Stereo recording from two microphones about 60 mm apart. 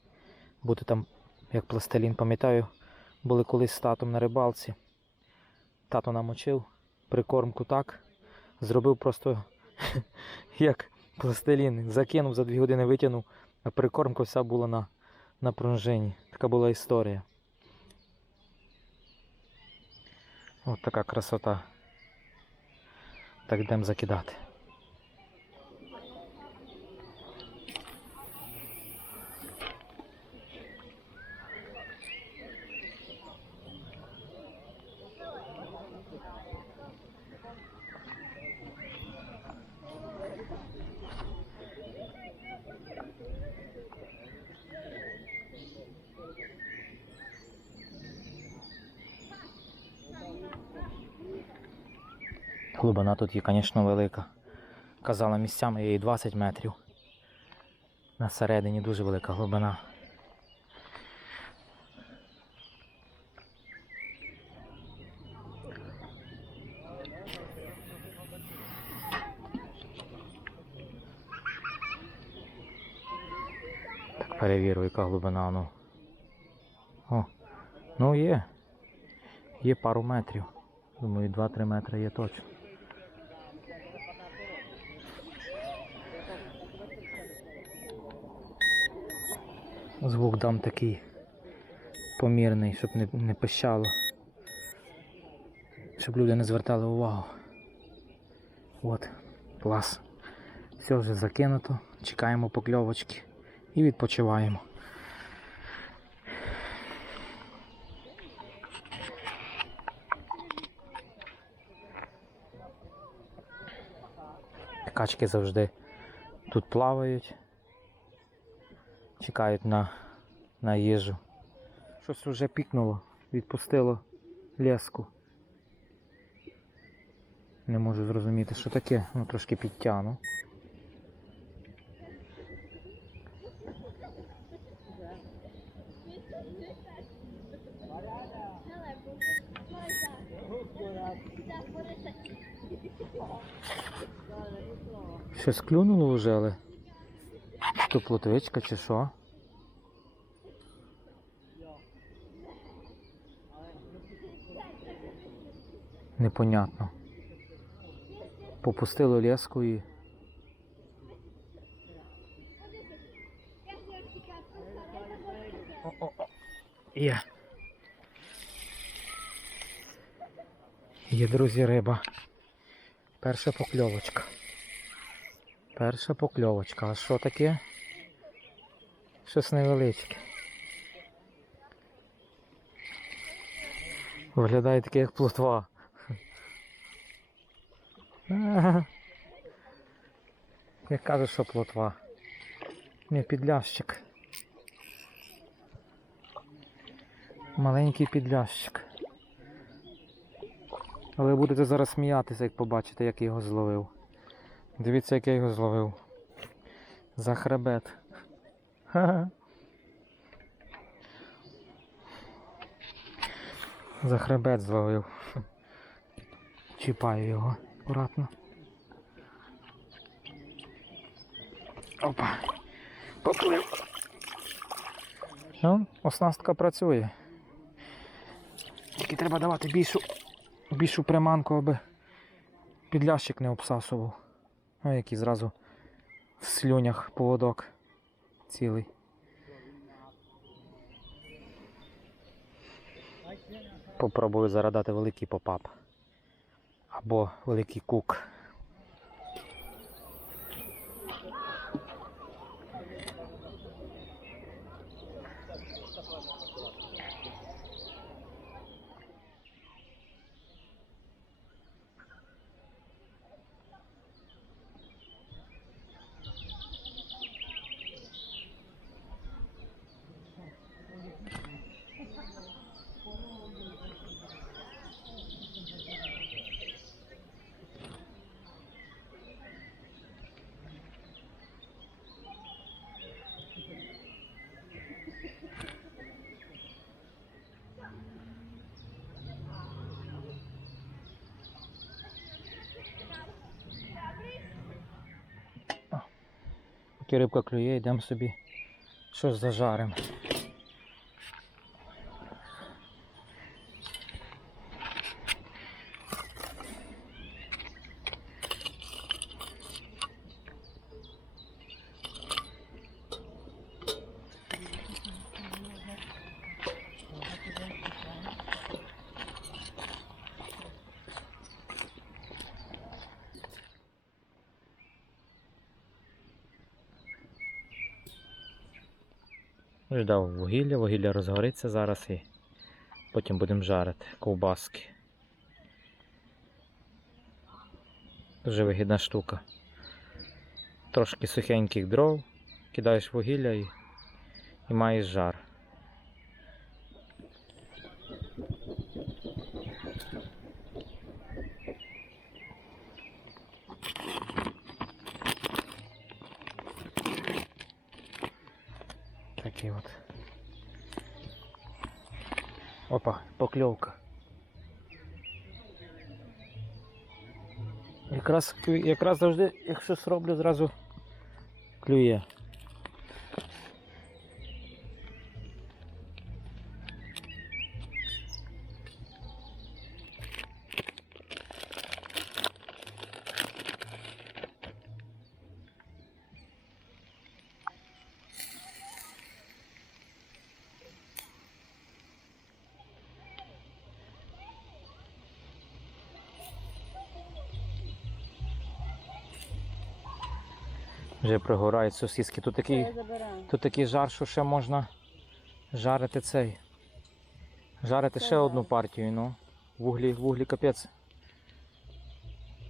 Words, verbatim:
бути там як пластилін. Пам'ятаю, були колись з татом на рибалці. Тато намочив прикормку так, зробив просто як пластилін. Закинув, за дві години витягнув, а прикормка вся була на, на пружині. Така була історія. Ось така красота. Так, йдемо закидати. Глибина тут є, звісно, велика. Казала, місцями є і двадцять метрів. На середині дуже велика глибина. Так, перевірю, яка глибина. Ну. О, ну є. Є пару метрів. Думаю, два-три метри є точно. Звук дам такий помірний, щоб не, не пищало, щоб люди не звертали увагу. От, клас. Все вже закинуто, чекаємо покльовочки і відпочиваємо. Качки завжди тут плавають. Чекають на, на їжу. Щось вже пікнуло, відпустило леску. Не можу зрозуміти, що таке, ну трошки підтягну. Щось клюнуло вже, але то плотвичка чи що? Непонятно. Попустило леску і... О-о-о! Є! Є, друзі, риба. Перша покльовочка. Перша покльовочка. А що таке? Щось невеличке. Виглядає таке, як плотва. Я кажу, що плотва. Не, підлящик. Маленький підлящик. Але будете зараз сміятися, як побачите, як я його зловив. Дивіться, як я його зловив. За хребет. За хребет зловив. Чіпаю його акуратно. Опа, поплив. Ну, оснастка працює. Тільки треба давати більшу, більшу приманку, аби підлящик не обсасував. Ось який зразу в слюнях поводок цілий. Попробую зараз дати великий попап. Або великий кук. Поки рибка клює, йдемо собі щось зажаримо. Ждав вугілля, вугілля розгориться зараз і потім будемо жарити ковбаски. Дуже вигідна штука. Трошки сухеньких дров, кидаєш вугілля і, і маєш жар. Такий от. Опа, покльовка. Якраз, якраз завжди, якщо щось роблю, зразу клює. Вже пригорають сосиски. Тут такий, тут такий жар, що ще можна жарити цей. Жарити ще одну партію, ну. Вуглі, вуглі капець.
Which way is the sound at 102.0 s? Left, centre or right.
Centre.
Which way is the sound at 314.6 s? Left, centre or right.
Centre.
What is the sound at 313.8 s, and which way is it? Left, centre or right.
Tick-tock, centre.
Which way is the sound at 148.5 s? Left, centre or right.
Left.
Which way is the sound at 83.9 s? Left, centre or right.
Right.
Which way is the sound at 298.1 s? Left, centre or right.
Centre.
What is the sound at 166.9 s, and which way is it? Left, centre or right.
Speech, left.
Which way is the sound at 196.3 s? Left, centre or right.
Left.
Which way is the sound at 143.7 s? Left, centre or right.
Centre.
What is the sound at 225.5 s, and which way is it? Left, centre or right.
Speech, centre.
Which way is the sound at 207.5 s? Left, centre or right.
Centre.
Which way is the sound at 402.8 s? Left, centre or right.
Left.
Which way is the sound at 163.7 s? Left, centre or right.
Left.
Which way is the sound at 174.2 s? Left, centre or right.
Right.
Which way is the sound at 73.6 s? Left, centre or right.
Right.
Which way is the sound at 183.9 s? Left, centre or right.
Right.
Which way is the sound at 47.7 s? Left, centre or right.
Right.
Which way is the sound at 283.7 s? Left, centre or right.
Right.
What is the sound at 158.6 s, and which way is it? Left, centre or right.
Speech, left.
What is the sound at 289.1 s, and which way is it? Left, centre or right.
Vehicle, left.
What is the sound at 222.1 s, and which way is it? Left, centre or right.
Speech, centre.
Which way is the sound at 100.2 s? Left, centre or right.
Centre.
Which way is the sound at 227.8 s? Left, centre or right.
Centre.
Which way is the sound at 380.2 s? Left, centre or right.
Centre.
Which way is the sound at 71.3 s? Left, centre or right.
Right.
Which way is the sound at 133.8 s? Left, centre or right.
Centre.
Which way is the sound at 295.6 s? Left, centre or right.
Centre.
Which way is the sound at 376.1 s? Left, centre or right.
Centre.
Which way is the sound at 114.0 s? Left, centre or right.
Right.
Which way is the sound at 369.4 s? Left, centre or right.
Right.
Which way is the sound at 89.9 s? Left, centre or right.
Centre.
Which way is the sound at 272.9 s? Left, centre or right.
Right.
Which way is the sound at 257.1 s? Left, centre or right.
Left.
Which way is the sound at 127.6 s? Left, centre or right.
Left.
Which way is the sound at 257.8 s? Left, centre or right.
Right.